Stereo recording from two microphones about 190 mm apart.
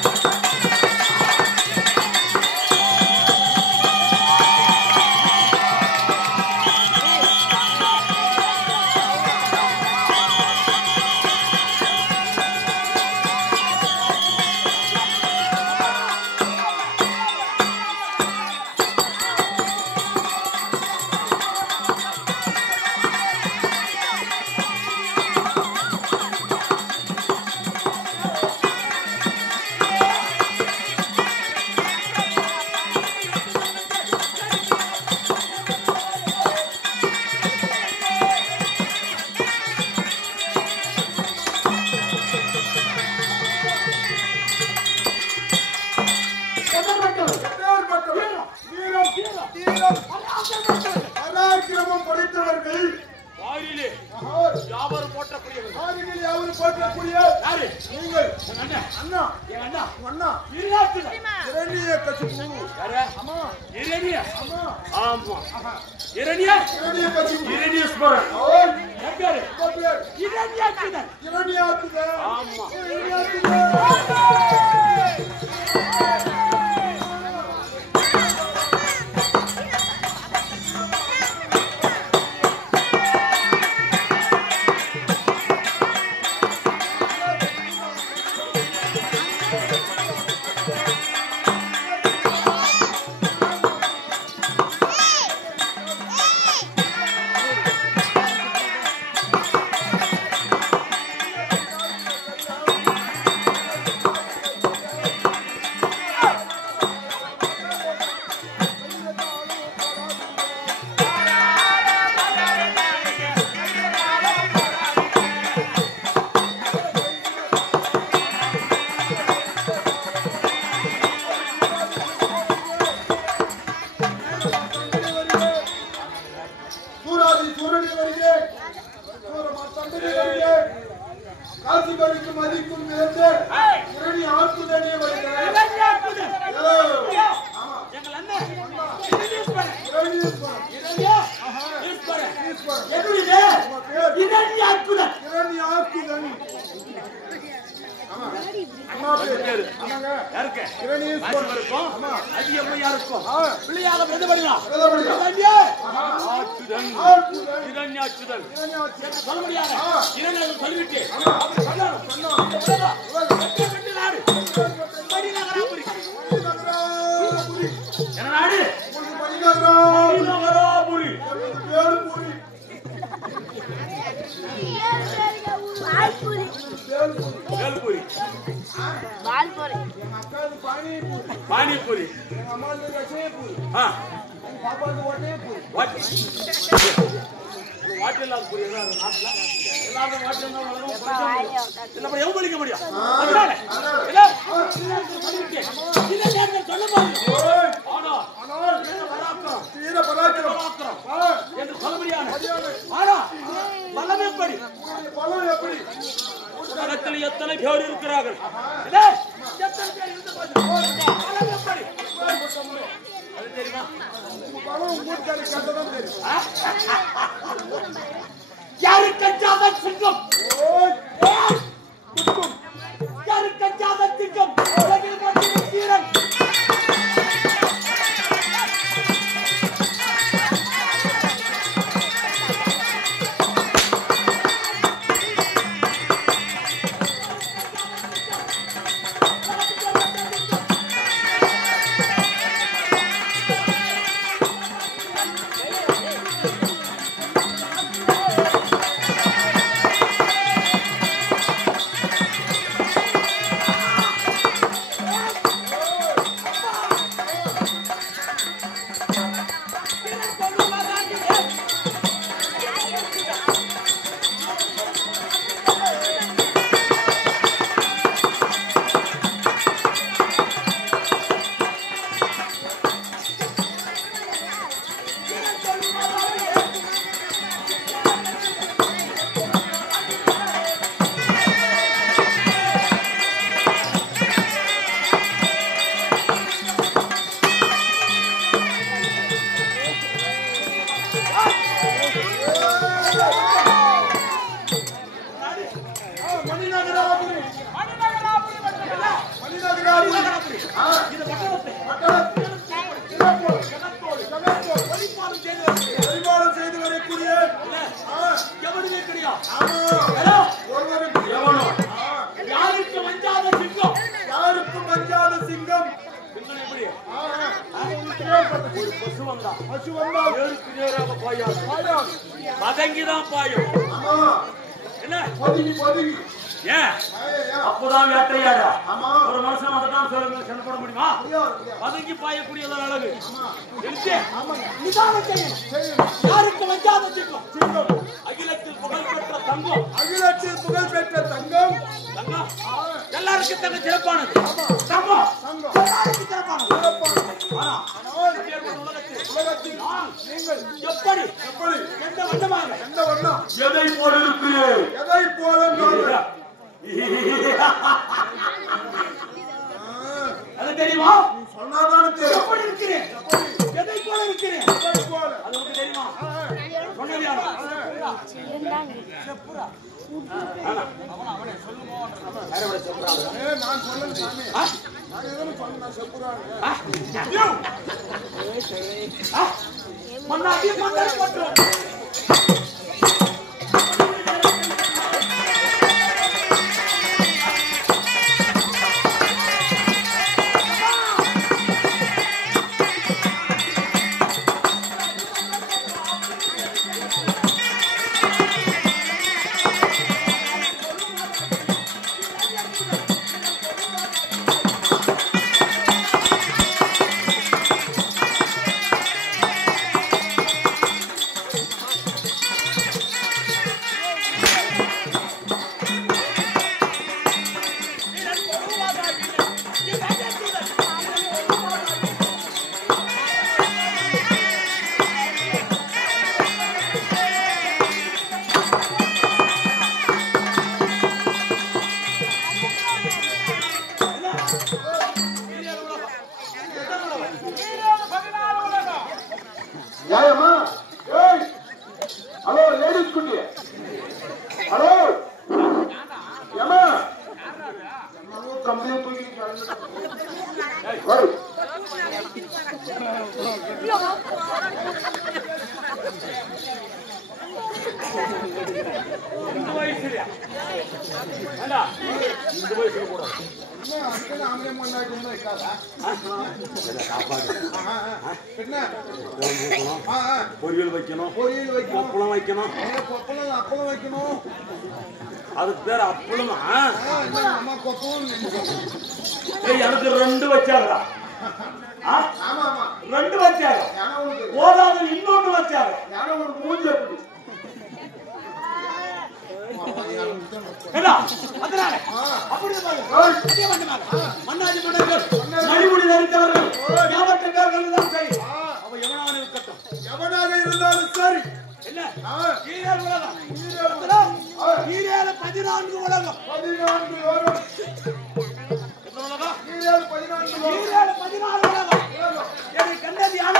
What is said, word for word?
அப்போதான் வேட்டையாடா ஒரு மனுஷன் மட்டும் சொல்லுங்க சண்டை போட முடியுமா? பதுங்கி பாயக்கூடிய அழகு யாருக்கு வஞ்சாத சிங்கம் அகிலத்தில் புகழ் பெற்ற தங்கம் அகிலத்தில் புகழ் பெற்ற தங்கம் தங்கம் எல்லாருக்கும் தங்க சிறப்பானது தங்கம் தங்கம் எல்லாருக்கும் சிறப்பானது. உலகத்தில் நீங்கள் எப்படி எப்படி எந்த வண்ணமாக எந்த வண்ணம் எதை போல இருக்கு எதை போல அது தெரியுமா? சொன்னாதான் தெரியும். எப்படி இருக்கிறேன் எதை போல இருக்கிறேன் எதை போல அது உங்களுக்கு தெரியுமா? சொன்னது யாரா? செப்புரா அவன் அவனே சொல்லுமோ யாரோட செப்புரா ஏ நான் சொல்லல சாமி நான் எதன சொன்னா செப்புரா ஏ சரி மன்னாடி மன்னாடி பண்றோம் பொரியல் வைக்கணும் பொரியல் வைக்கணும் அப்பளம் வைக்கணும் அப்பளம் அப்பளம் வைக்கணும் அதுக்கு பேர் அப்பளமா எனக்கு ரெண்டு வச்சாங்களா? ரெண்டு வச்சாங்க போதாது இன்னொன்னு வச்சாங்க மூஞ்சி மன்னாடி மன்னர்கள் மணிமுடி தரித்தவர்கள் யாவற்றக்காரர்கள் தான் சரி. அவ எவனாக இருக்கட்டும் எவனாக இருந்தாலும் சரி. பதினான்கு உலகம் பதினான்கு உலகம் பதினான்கு பதினாலு உலகம் என்னை கண்டது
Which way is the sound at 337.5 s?
5° right (ahead or behind).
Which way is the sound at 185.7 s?
15° left (ahead or behind).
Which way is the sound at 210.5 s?
5° right (ahead or behind).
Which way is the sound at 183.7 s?
15° left (ahead or behind).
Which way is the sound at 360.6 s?
20° left (ahead or behind).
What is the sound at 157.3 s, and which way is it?
A man's voice, 5° left (ahead or behind).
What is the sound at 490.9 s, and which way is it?
Speech, 10° right (ahead or behind).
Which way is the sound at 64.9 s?
10° left (ahead or behind).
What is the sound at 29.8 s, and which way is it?
Music, centre (ahead or behind).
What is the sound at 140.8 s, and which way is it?
Chatter, 25° left (ahead or behind).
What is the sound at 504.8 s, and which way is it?
Speech, 15° right (ahead or behind).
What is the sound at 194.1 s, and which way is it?
Speech, 10° left (ahead or behind).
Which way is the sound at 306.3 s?
15° right (ahead or behind).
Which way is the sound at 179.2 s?
5° right (ahead or behind).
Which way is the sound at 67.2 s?
20° left (ahead or behind).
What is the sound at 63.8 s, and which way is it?
Basketball bounce, 5° left (ahead or behind).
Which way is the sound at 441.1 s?
20° left (ahead or behind).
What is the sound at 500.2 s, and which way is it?
Music, 10° right (ahead or behind).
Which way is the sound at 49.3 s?
5° left (ahead or behind).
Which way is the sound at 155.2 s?
20° right (ahead or behind).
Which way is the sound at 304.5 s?
5° right (ahead or behind).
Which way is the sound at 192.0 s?
15° right (ahead or behind).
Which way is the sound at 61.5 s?
15° right (ahead or behind).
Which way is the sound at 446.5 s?
20° left (ahead or behind).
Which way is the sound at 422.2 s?
5° right (ahead or behind).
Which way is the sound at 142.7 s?
20° left (ahead or behind).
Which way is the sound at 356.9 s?
20° left (ahead or behind).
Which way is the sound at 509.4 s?
5° left (ahead or behind).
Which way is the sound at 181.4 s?
15° left (ahead or behind).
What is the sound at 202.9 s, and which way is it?
Speech, 20° right (ahead or behind).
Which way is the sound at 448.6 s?
20° left (ahead or behind).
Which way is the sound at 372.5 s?
15° left (ahead or behind).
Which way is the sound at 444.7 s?
20° left (ahead or behind).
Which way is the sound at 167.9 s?
5° right (ahead or behind).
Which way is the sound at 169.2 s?
20° left (ahead or behind).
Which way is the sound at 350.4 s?
20° left (ahead or behind).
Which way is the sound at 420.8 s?
5° right (ahead or behind).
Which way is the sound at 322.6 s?
5° right (ahead or behind).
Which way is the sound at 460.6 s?
10° left (ahead or behind).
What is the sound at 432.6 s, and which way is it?
Wind chime, centre (ahead or behind).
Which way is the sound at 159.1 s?
25° left (ahead or behind).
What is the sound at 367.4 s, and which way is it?
Speech, 10° right (ahead or behind).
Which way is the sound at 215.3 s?
15° left (ahead or behind).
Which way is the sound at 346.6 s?
5° right (ahead or behind).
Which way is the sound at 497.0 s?
20° left (ahead or behind).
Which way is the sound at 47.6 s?
10° right (ahead or behind).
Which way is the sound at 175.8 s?
15° left (ahead or behind).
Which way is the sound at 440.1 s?
20° left (ahead or behind).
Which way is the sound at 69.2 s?
10° right (ahead or behind).